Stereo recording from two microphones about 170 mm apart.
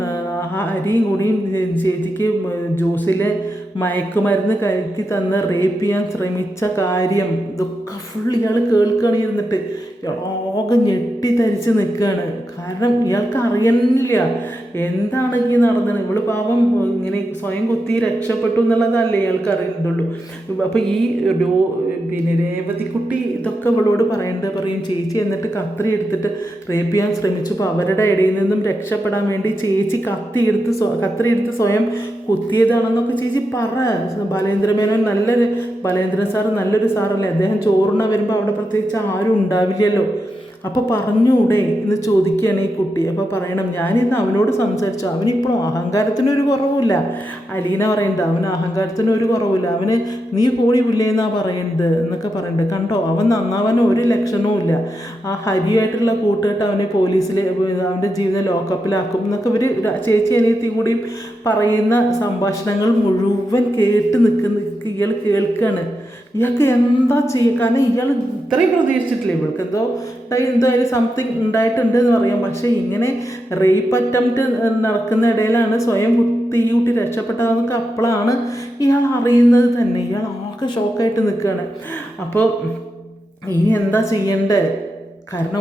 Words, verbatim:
ഹരിയും കൂടിയും ചേച്ചിക്ക് ജ്യൂസിലെ മയക്കുമരുന്ന് കയറ്റി തന്ന് റേപ്പ് ചെയ്യാൻ ശ്രമിച്ച കാര്യം ഇതൊക്കെ ഫുൾ ഇയാൾ കേൾക്കുകയാണ് ഇരുന്നിട്ട്. ഇയാളാകെ ഞെട്ടിത്തരിച്ച് നിൽക്കുകയാണ്. കാരണം ഇയാൾക്ക് അറിയുന്നില്ല എന്താണ് ഈ നടന്നത്. ഇവള് പാവം ഇങ്ങനെ സ്വയം കുത്തി രക്ഷപ്പെട്ടു എന്നുള്ളതല്ലേ ഇയാൾക്ക് അറിയുന്നുള്ളൂ. അപ്പോൾ ഈ രോ പിന്നെ രേവതിക്കുട്ടി ഇതൊക്കെ ഇവളോട് പറയേണ്ടത് പറയും. ചേച്ചി എന്നിട്ട് കത്രി എടുത്തിട്ട് റേപ്പ് ചെയ്യാൻ ശ്രമിച്ചു. അപ്പോൾ അവരുടെ ഇടയിൽ നിന്നും രക്ഷപ്പെടാൻ വേണ്ടി ചേച്ചി കത്തി എടുത്ത് കത്രി എടുത്ത് സ്വയം കുത്തിയതാണെന്നൊക്കെ ചേച്ചി പറ. ബാലേന്ദ്രമേനോൻ നല്ലൊരു ബാലേന്ദ്രൻ സാറ് നല്ലൊരു സാറല്ലേ, അദ്ദേഹം ചോറിന വരുമ്പോൾ അവിടെ പ്രത്യേകിച്ച് ആരും ഉണ്ടാവില്ലല്ലോ. അപ്പോൾ പറഞ്ഞൂടെ എന്ന് ചോദിക്കുകയാണ് ഈ കുട്ടി. അപ്പോൾ പറയണം ഞാനിന്ന് അവനോട് സംസാരിച്ചു, അവനിപ്പോഴും അഹങ്കാരത്തിനൊരു കുറവുമില്ല. അലീന പറയുന്നുണ്ട് അവന് അഹങ്കാരത്തിനൊരു കുറവില്ല, അവന് നീ പോടി പുല്ലേന്നാണ് പറയുന്നത് എന്നൊക്കെ പറയുന്നുണ്ട്. കണ്ടോ അവൻ നന്നാവാൻ ഒരു ലക്ഷണവും ഇല്ല. ആ ഹരിയായിട്ടുള്ള കൂട്ടുകെട്ട് അവനെ പോലീസിൽ അവൻ്റെ ജീവിതം ലോക്കപ്പിലാക്കും എന്നൊക്കെ ഇവർ ചേച്ചി അനിയത്തി കൂടിയും പറയുന്ന സംഭാഷണങ്ങൾ മുഴുവൻ കേട്ട് നിൽക്കുന്ന ഇയാൾ കേൾക്കുകയാണ്. ഇയാൾക്ക് എന്താ ചെയ്യുക? കാരണം ഇയാൾ ഇത്രയും പ്രതീക്ഷിച്ചിട്ടില്ല. ഇവൾക്ക് എന്തോ എന്തായാലും സംതിങ് ഉണ്ടായിട്ടുണ്ട് എന്ന് പറയാം. പക്ഷേ ഇങ്ങനെ റേപ്പ് അറ്റംപ്റ്റ് നടക്കുന്ന ഇടയിലാണ് സ്വയം കുത്തി കൂട്ടി രക്ഷപ്പെട്ടതെന്നൊക്കെ അപ്പോഴാണ് ഇയാൾ അറിയുന്നത് തന്നെ. ഇയാൾ ആകെ ഷോക്കായിട്ട് നിൽക്കുകയാണ്. അപ്പോൾ ഇനി എന്താ ചെയ്യണ്ടേ? കാരണം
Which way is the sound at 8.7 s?
20° left (ahead or behind).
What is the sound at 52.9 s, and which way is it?
A man's voice, 25° left (ahead or behind).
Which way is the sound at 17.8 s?
5° left (ahead or behind).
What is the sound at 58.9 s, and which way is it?
A woman's voice, 20° left (ahead or behind).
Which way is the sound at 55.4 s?
20° left (ahead or behind).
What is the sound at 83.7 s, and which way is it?
Speech, 15° left (ahead or behind).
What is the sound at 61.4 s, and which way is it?
A woman's voice, 15° left (ahead or behind).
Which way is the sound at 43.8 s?
15° left (ahead or behind).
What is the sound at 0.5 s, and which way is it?
Speech, 10° left (ahead or behind).